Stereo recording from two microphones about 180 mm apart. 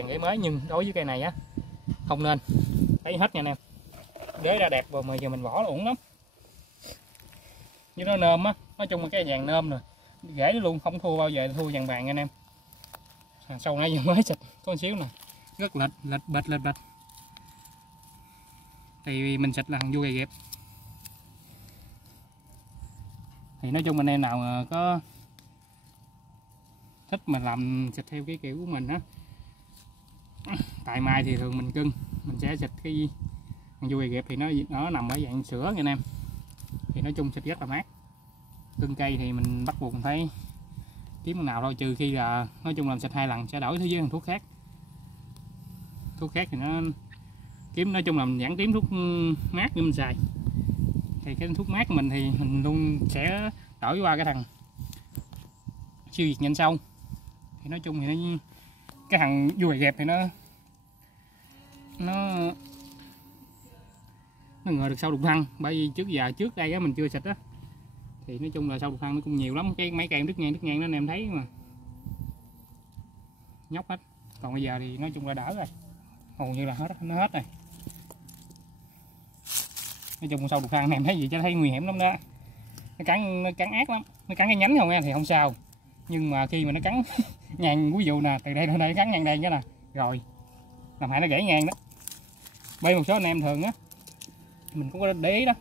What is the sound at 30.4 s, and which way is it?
Speech, 45° right (ahead or behind).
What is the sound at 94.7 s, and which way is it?
Speech, 50° right (ahead or behind).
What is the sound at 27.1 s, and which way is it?
Speech, 40° right (ahead or behind).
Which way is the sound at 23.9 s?
25° right (ahead or behind).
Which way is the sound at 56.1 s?
45° right (ahead or behind).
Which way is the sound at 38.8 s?
40° right (ahead or behind).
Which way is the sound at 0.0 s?
25° right (ahead or behind).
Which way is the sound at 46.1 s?
40° right (ahead or behind).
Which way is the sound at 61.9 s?
45° right (ahead or behind).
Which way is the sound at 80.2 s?
40° right (ahead or behind).